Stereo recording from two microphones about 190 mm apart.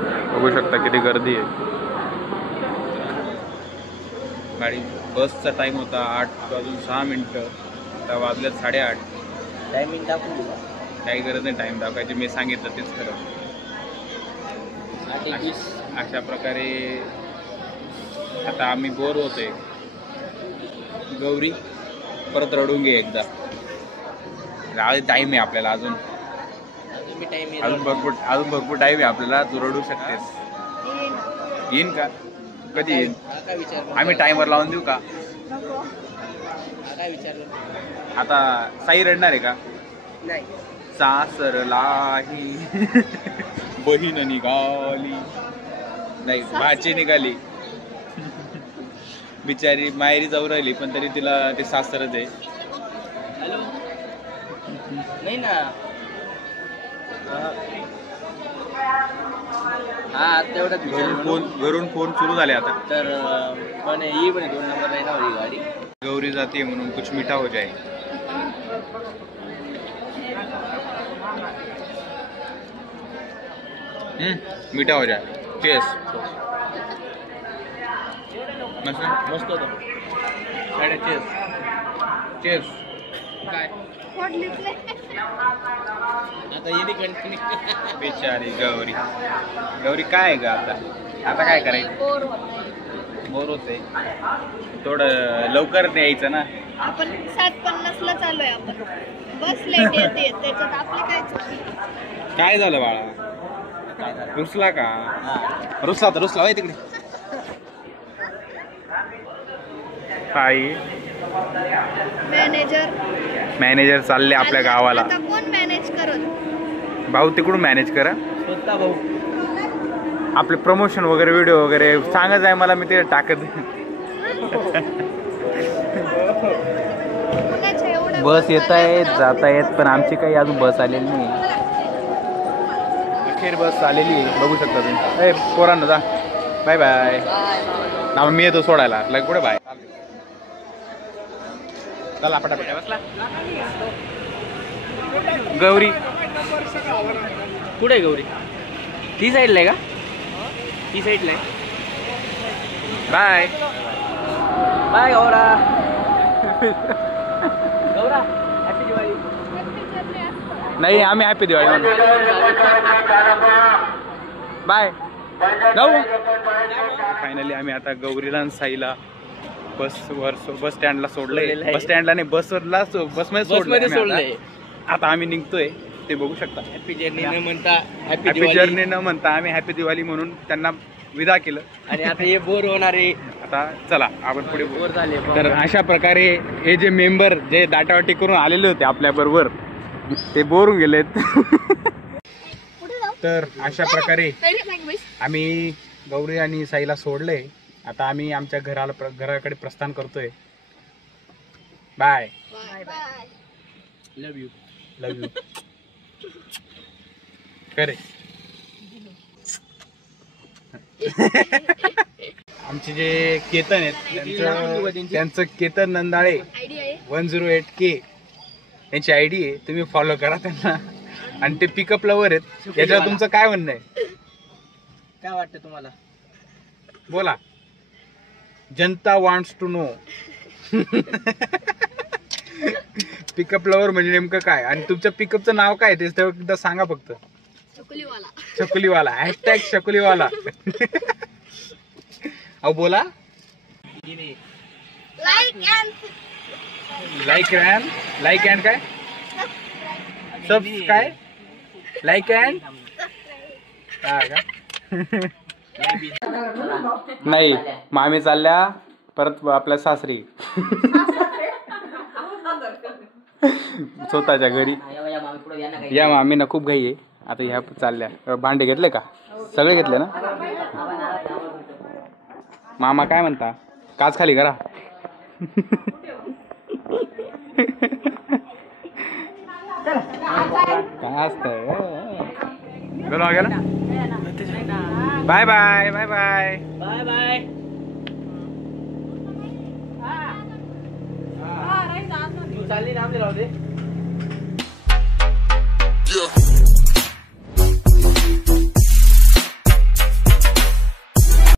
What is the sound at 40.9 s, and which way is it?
Speech, 15° right (ahead or behind).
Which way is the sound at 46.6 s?
30° left (ahead or behind).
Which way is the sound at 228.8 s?
5° right (ahead or behind).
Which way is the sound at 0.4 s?
20° left (ahead or behind).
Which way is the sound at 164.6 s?
25° left (ahead or behind).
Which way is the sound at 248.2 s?
5° right (ahead or behind).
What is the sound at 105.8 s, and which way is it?
Speech, 15° left (ahead or behind).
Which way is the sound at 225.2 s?
10° left (ahead or behind).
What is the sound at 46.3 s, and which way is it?
A man's voice, 30° left (ahead or behind).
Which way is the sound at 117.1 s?
10° left (ahead or behind).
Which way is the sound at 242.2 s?
Centre (ahead or behind).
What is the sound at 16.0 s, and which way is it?
A man's voice, 5° right (ahead or behind).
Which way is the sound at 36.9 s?
45° left (ahead or behind).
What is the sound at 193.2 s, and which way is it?
Speech, 5° right (ahead or behind).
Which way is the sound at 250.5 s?
5° right (ahead or behind).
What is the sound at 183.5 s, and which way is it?
Speech, 5° right (ahead or behind).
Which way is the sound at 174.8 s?
5° right (ahead or behind).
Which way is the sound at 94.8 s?
10° right (ahead or behind).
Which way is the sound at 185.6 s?
55° left (ahead or behind).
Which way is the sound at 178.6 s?
Centre (ahead or behind).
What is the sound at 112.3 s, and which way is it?
Speech, 70° left (ahead or behind).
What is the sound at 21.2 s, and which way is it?
A man's voice, 30° left (ahead or behind).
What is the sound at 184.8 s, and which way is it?
Speech, 75° left (ahead or behind).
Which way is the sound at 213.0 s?
Centre (ahead or behind).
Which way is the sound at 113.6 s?
10° left (ahead or behind).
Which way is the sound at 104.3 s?
80° left.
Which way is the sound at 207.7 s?
5° right (ahead or behind).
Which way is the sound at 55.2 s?
35° left (ahead or behind).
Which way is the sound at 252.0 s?
5° right (ahead or behind).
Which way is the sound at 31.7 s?
20° left (ahead or behind).